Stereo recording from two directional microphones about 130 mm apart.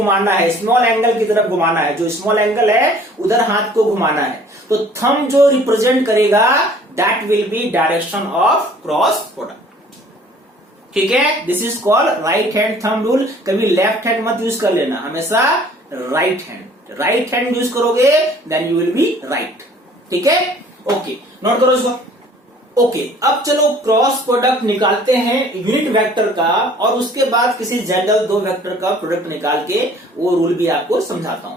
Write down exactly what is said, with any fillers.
घुमाना है, small angle की तरफ घुमाना है, जो स्मॉल एंगल है उधर हाथ को घुमाना है। तो थंब जो रिप्रेजेंट करेगा that will be direction of cross product. ठीक है, this is called right hand thumb rule. कभी लेफ्ट हैंड मत यूज कर लेना, हमेशा right hand right hand use करोगे then you will be right. ठीक है, ओके, नोट करो इसको। ओके okay, अब चलो क्रॉस प्रोडक्ट निकालते हैं यूनिट वेक्टर का, और उसके बाद किसी जनरल दो वेक्टर का प्रोडक्ट निकाल के वो रूल भी आपको समझाता हूं।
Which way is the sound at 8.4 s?
Centre (ahead or behind).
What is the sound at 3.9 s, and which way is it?
Speech, 20° right (ahead or behind).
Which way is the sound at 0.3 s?
20° right (ahead or behind).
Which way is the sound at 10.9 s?
10° right (ahead or behind).